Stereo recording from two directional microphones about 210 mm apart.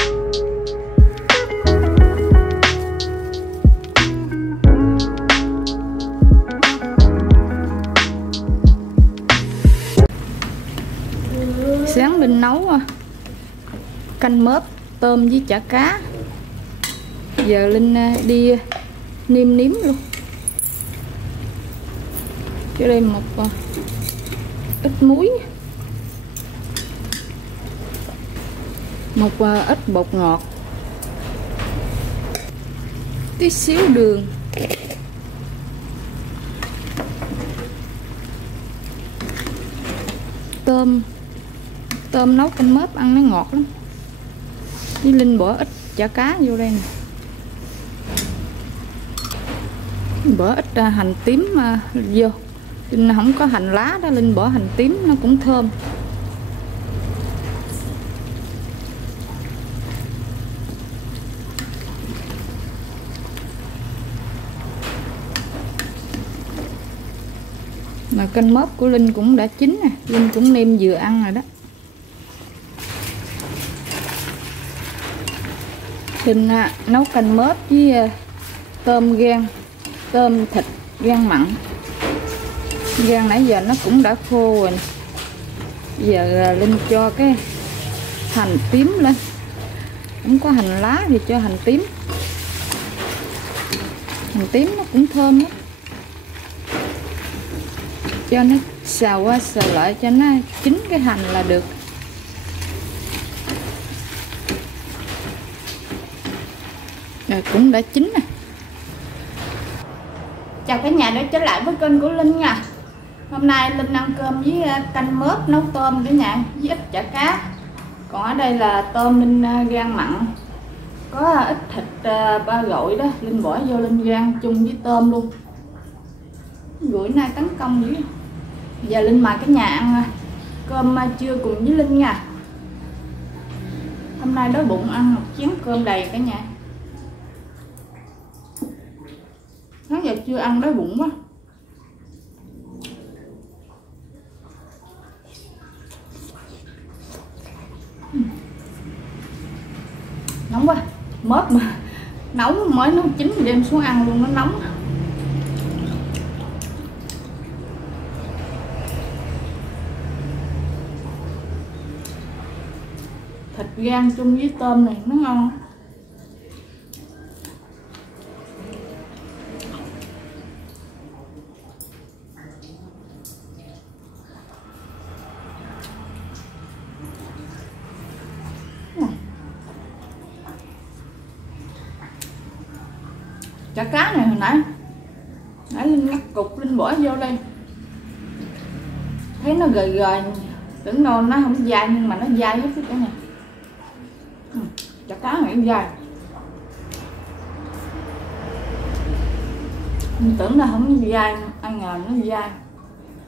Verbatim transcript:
Sáng mình nấu canh mớp tôm với chả cá. Giờ Linh đi nêm nếm luôn. Cho đây một ít muối, một ít bột ngọt, tí xíu đường, tôm. Tôm nấu canh mớp ăn nó ngọt lắm. Với Linh bỏ ít chả cá vô đây nè. Bỏ ít hành tím vô. Linh không có hành lá đó, Linh bỏ hành tím nó cũng thơm. Mà canh mớp của Linh cũng đã chín nè, Linh cũng nêm vừa ăn rồi đó. Linh nấu canh mớp với tôm gan, tôm thịt gan mặn. Gan nãy giờ nó cũng đã khô rồi nè. Giờ Linh cho cái hành tím lên. Không có hành lá thì cho hành tím. Hành tím nó cũng thơm lắm. Cho nó xào qua xào lại cho nó chín cái hành là được. Rồi cũng đã chín nè. Chào cả nhà đã trở lại với kênh của Linh nha. Hôm nay Linh ăn cơm với canh mớp nấu tôm cả nhà, với ít chả cá. Còn ở đây là tôm Linh rang mặn, có ít thịt ba gội đó, Linh bỏ vô Linh rang chung với tôm luôn. Bữa nay tấn công dữ. Giờ Linh mời cả nhà ăn cơm trưa cùng với Linh nha. Hôm nay đói bụng ăn một chén cơm đầy cả nhà. Sáng giờ chưa ăn đói bụng quá. Nóng quá, mớp mà nấu mới nấu chín đem xuống ăn luôn, nó nóng. Thịt rang chung với tôm này nó ngon. Chả cá này hồi nãy nãy Linh ngắt cục, Linh bỏ vô đây thấy nó gời gời, tưởng đâu nó không dai nhưng mà nó dai hết tất cả nhà. Ừ, chả cá này dai, mình tưởng là không dai, ăn ngờ nó dai.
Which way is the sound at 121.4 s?
5° left (ahead or behind).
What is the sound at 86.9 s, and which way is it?
Speech, 55° right (ahead or behind).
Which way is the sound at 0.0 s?
Centre (ahead or behind).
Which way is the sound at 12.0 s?
45° right (ahead or behind).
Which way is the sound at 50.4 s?
50° right (ahead or behind).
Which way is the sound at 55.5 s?
55° right (ahead or behind).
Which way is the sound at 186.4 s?
Centre (ahead or behind).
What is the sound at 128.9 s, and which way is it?
A woman's voice, 5° left (ahead or behind).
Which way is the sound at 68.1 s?
45° right (ahead or behind).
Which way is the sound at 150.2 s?
5° left (ahead or behind).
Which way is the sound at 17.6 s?
55° right (ahead or behind).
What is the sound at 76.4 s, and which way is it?
Speech, 45° right (ahead or behind).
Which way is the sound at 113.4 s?
Centre (ahead or behind).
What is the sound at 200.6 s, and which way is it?
A woman's voice, 5° left (ahead or behind).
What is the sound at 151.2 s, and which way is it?
A woman's voice, 5° left (ahead or behind).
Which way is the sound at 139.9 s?
5° left (ahead or behind).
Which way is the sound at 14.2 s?
45° right (ahead or behind).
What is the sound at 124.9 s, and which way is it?
A woman's voice, 5° left (ahead or behind).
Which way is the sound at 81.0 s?
45° right (ahead or behind).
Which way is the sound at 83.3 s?
45° right (ahead or behind).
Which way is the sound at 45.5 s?
50° right (ahead or behind).